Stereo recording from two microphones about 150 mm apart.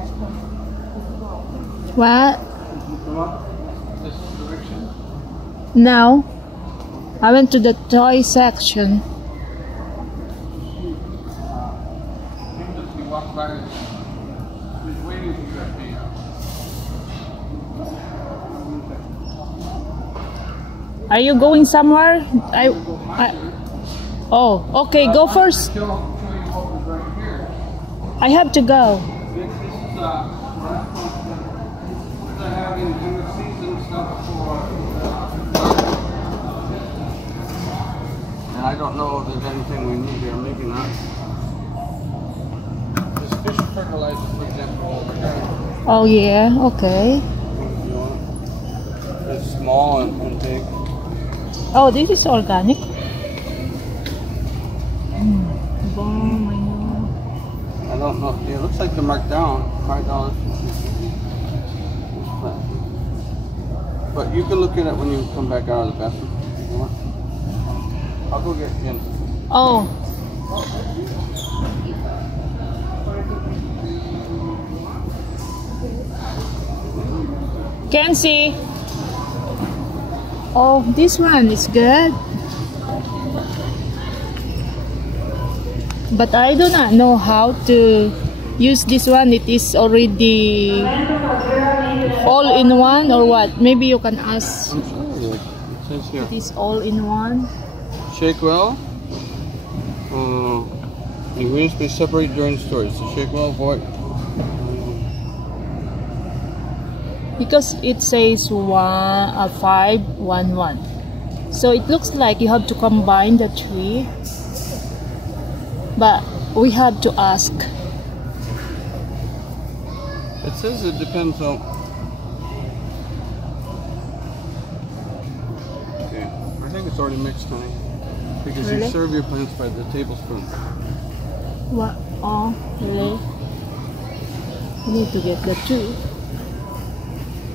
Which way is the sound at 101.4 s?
50° right (ahead or behind).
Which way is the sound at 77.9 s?
35° left (ahead or behind).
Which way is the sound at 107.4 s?
30° left (ahead or behind).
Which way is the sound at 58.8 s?
15° right (ahead or behind).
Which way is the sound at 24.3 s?
40° left (ahead or behind).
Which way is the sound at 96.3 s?
20° left (ahead or behind).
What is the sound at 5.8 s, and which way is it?
Speech, 15° left (ahead or behind).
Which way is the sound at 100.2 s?
65° right (ahead or behind).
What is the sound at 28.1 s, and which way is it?
Speech, 45° left (ahead or behind).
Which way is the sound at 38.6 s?
10° right (ahead or behind).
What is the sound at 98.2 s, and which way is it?
Speech, 50° right (ahead or behind).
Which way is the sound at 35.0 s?
20° left (ahead or behind).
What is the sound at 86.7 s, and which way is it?
Speech, 40° left (ahead or behind).